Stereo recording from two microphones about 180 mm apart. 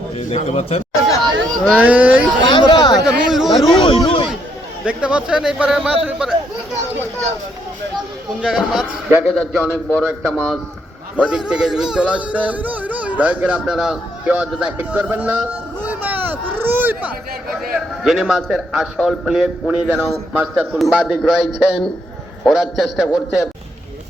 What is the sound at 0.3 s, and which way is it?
A man's voice, 35° left (ahead or behind).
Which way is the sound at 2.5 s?
25° left (ahead or behind).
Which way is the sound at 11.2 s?
5° right (ahead or behind).